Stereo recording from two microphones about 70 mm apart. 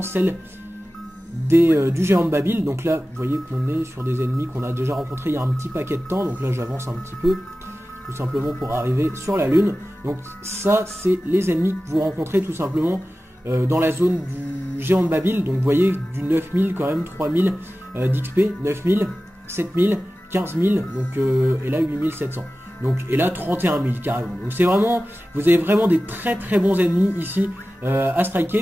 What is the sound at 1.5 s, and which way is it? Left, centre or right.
Speech, right.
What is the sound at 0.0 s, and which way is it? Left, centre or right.
Speech, right.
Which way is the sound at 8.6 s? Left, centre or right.
Right.